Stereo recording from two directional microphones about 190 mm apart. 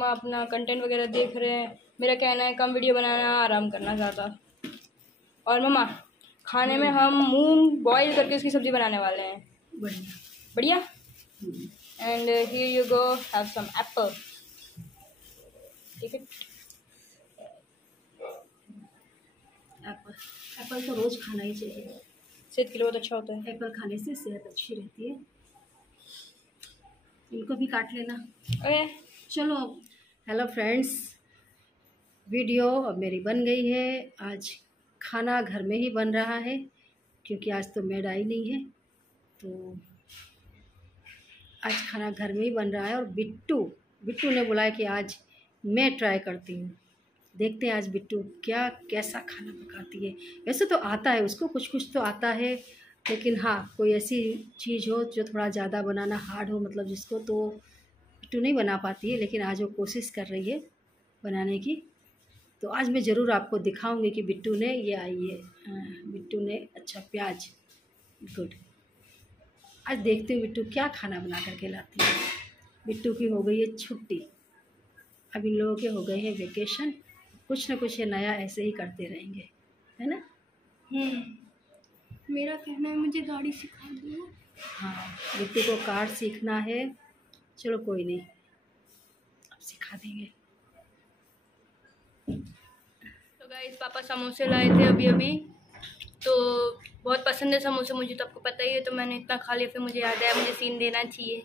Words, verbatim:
अपना कंटेंट वगैरह देख रहे हैं। मेरा कहना है कम वीडियो बनाना, आराम करना ज़्यादा। और मम्मा खाने में हम मूंग बॉईल करके उसकी सब्ज़ी बनाने वाले हैं। बढ़िया बढ़िया। And here you go, have some Apple. Take it. Apple Apple तो रोज़ खाना ही चाहिए, सेहत के लिए बहुत अच्छा होता है। एप्पल खाने से सेहत अच्छी रहती है। इनको भी काट लेना। ओके चलो। हेलो फ्रेंड्स, वीडियो अब मेरी बन गई है। आज खाना घर में ही बन रहा है क्योंकि आज तो मेड आई नहीं है, तो आज खाना घर में ही बन रहा है। और बिट्टू बिट्टू ने बुलाया कि आज मैं ट्राई करती हूँ। देखते हैं आज बिट्टू क्या कैसा खाना पकाती है। वैसे तो आता है उसको, कुछ कुछ तो आता है, लेकिन हाँ कोई ऐसी चीज़ हो जो थोड़ा ज़्यादा बनाना हार्ड हो, मतलब जिसको, तो बिट्टू नहीं बना पाती है। लेकिन आज वो कोशिश कर रही है बनाने की, तो आज मैं ज़रूर आपको दिखाऊंगी कि बिट्टू ने ये आई है बिट्टू ने अच्छा प्याज, गुड। आज देखते हैं बिट्टू क्या खाना बना करके लाती है। बिट्टू की हो गई है छुट्टी, अब इन लोगों के हो गए हैं वेकेशन। कुछ ना कुछ ये नया ऐसे ही करते रहेंगे, है ना। मेरा कहना है मुझे गाड़ी सिखा दो। हाँ, बिट्टू को कार सीखना है। चलो कोई नहीं, अब सिखा देंगे। तो गाइस पापा समोसे लाए थे अभी अभी, तो बहुत पसंद है समोसे मुझे, तो आपको पता ही है। तो मैंने इतना खा लिया, फिर मुझे याद आया मुझे सीन देना चाहिए।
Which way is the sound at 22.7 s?
25° left (ahead or behind).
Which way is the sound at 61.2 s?
5° right (ahead or behind).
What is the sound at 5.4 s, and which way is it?
A man's voice, 15° left (ahead or behind).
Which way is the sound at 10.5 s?
20° left (ahead or behind).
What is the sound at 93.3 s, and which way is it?
Speech, 5° right (ahead or behind).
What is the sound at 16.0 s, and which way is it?
Speech, 20° left (ahead or behind).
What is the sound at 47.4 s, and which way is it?
Speech, 5° right (ahead or behind).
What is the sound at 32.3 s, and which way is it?
Speech, 5° right (ahead or behind).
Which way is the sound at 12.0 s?
20° left (ahead or behind).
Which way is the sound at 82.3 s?
25° right (ahead or behind).